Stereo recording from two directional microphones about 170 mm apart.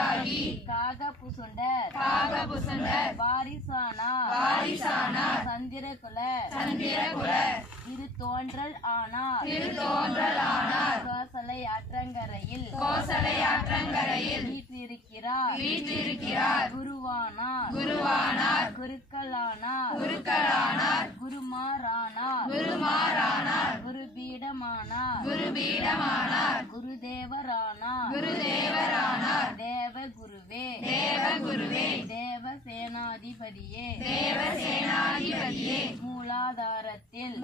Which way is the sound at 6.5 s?
5° left (ahead or behind).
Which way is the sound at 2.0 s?
Centre (ahead or behind).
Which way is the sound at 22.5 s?
Centre (ahead or behind).